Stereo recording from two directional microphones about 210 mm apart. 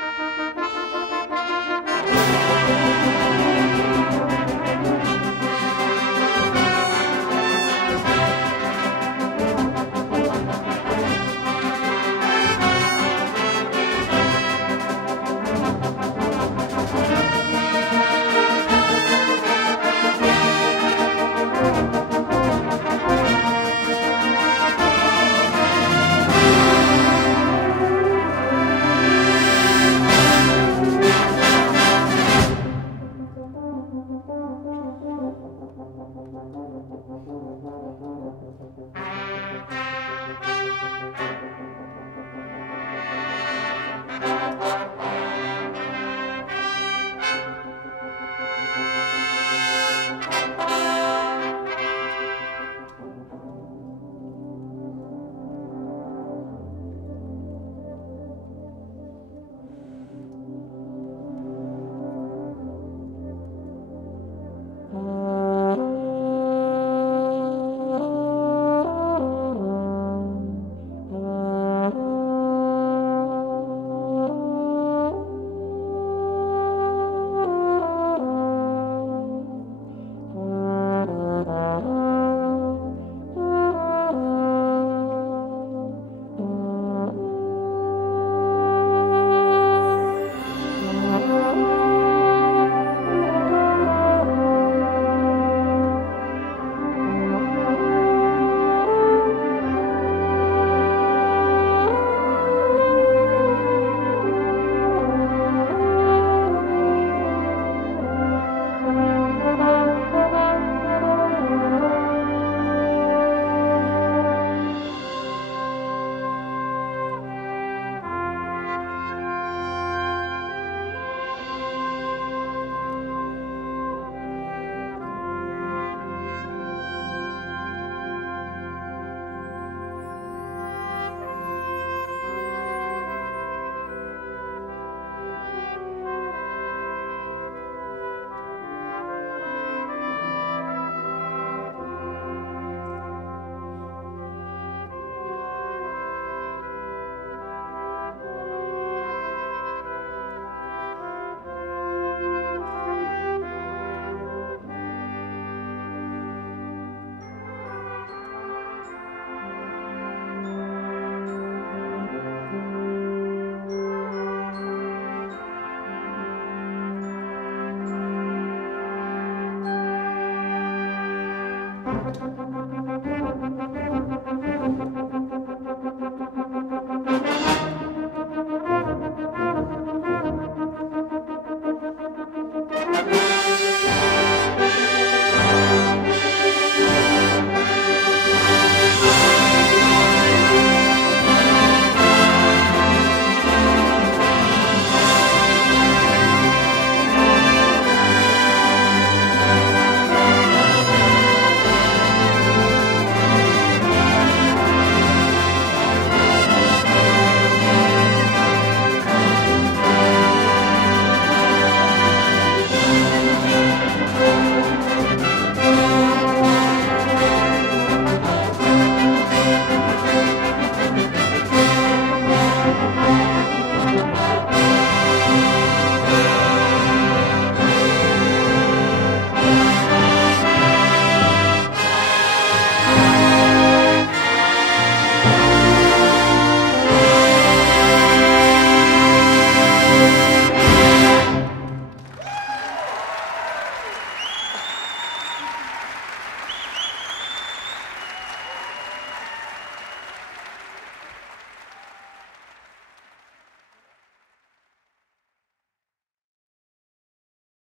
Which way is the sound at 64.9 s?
25° left (ahead or behind).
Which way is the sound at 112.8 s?
35° left (ahead or behind).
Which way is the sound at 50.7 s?
25° right (ahead or behind).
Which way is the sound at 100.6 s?
25° left (ahead or behind).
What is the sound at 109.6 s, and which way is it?
Music, 25° left (ahead or behind).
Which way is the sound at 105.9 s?
25° left (ahead or behind).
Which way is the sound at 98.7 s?
25° left (ahead or behind).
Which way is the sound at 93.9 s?
25° left (ahead or behind).